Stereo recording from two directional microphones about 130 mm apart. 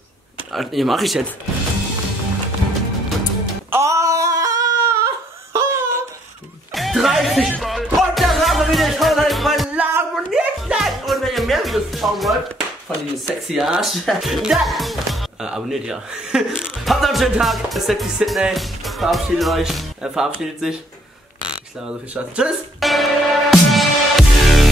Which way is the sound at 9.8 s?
15° right (ahead or behind).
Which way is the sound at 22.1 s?
5° right (ahead or behind).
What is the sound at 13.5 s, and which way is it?
Music, centre (ahead or behind).